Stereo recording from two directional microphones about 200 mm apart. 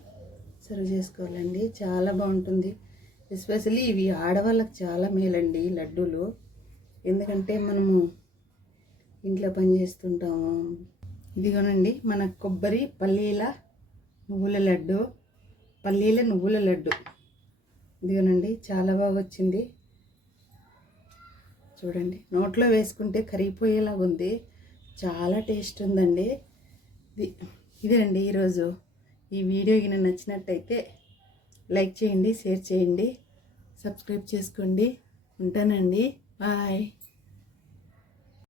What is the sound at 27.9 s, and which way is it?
Speech, 60° left (ahead or behind).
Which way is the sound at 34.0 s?
65° left (ahead or behind).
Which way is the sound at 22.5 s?
50° left (ahead or behind).